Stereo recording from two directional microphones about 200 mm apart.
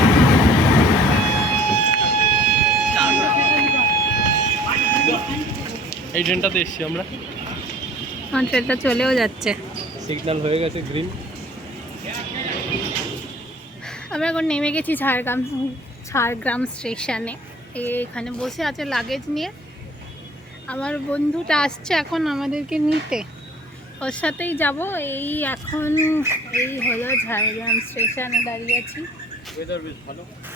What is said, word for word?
এই ট্রেনটাতে এসছি আমরা। হ্যাঁ, ট্রেনটা চলেও যাচ্ছে, সিগন্যাল হয়ে গেছে গ্রিন। আমরা এখন নেমে গেছি ঝাড়গ্রাম ঝাড়গ্রাম স্টেশনে। এখানে বসে আছে লাগেজ নিয়ে। আমার বন্ধুটা আসছে এখন আমাদেরকে নিতে, ওর সাথেই যাব। এই এখন এই হলো ঝাড়গ্রাম স্টেশনে দাঁড়িয়ে আছি। ওয়েদার বেশ ভালো।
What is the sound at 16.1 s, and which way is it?
A woman's voice, 15° left (ahead or behind).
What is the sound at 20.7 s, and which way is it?
A woman's voice, 5° left (ahead or behind).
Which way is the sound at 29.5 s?
60° left (ahead or behind).